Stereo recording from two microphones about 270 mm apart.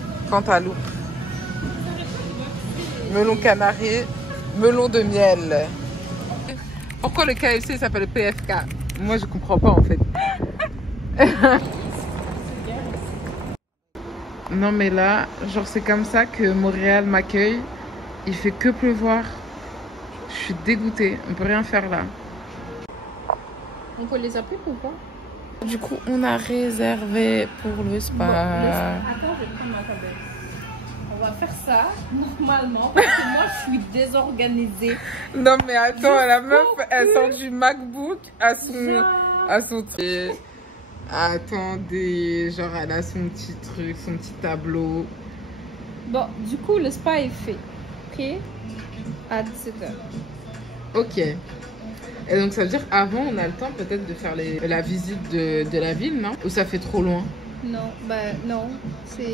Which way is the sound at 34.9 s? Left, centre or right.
Centre.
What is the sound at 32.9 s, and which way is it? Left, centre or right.
Speech, centre.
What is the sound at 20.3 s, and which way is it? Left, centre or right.
Speech, centre.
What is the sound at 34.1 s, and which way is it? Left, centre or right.
Speech, right.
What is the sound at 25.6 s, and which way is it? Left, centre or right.
Speech, centre.